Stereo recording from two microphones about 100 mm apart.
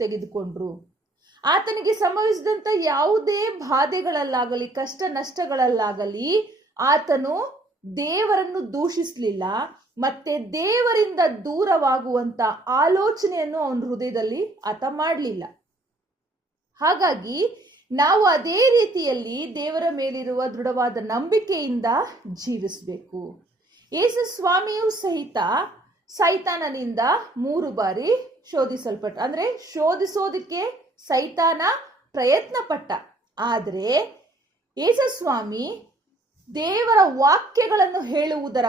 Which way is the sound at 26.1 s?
30° right (ahead or behind).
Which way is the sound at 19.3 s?
45° right (ahead or behind).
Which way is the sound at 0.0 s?
35° right (ahead or behind).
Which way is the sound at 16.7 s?
40° right (ahead or behind).